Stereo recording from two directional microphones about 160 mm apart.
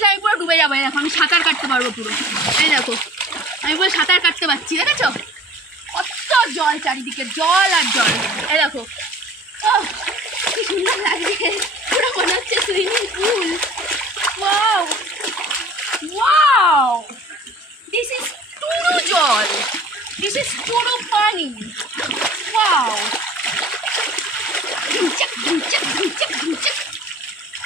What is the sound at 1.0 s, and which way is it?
Speech, 15° left (ahead or behind).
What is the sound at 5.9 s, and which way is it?
Water, centre (ahead or behind).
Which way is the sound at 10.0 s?
Centre (ahead or behind).